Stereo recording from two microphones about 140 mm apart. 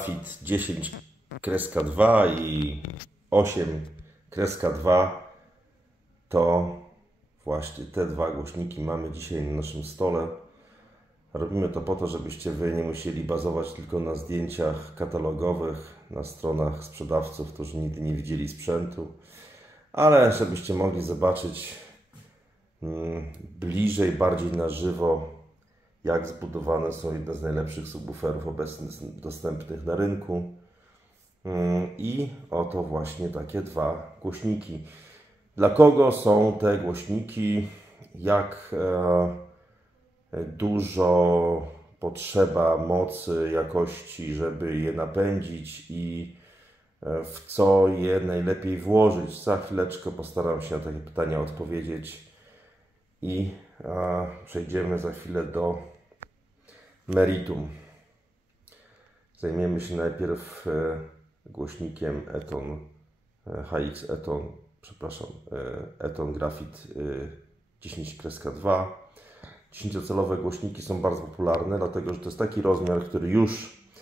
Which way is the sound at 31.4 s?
20° right (ahead or behind).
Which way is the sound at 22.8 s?
15° right (ahead or behind).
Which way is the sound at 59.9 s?
10° right (ahead or behind).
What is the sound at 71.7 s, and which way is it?
Speech, 5° right (ahead or behind).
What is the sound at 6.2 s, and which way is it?
Speech, 20° right (ahead or behind).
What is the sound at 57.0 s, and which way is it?
Speech, 10° right (ahead or behind).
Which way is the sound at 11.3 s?
20° right (ahead or behind).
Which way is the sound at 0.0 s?
15° right (ahead or behind).